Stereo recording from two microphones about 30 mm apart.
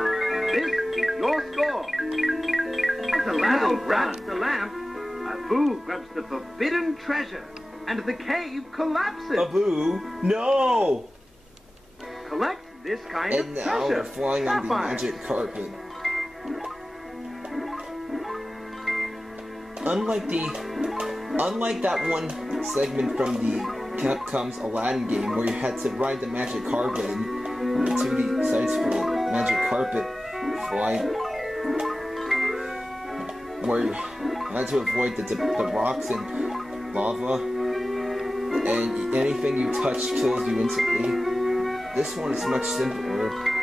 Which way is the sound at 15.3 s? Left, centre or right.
Right.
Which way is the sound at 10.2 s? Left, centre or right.
Right.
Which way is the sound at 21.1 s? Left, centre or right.
Centre.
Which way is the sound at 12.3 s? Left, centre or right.
Centre.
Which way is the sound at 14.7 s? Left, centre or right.
Centre.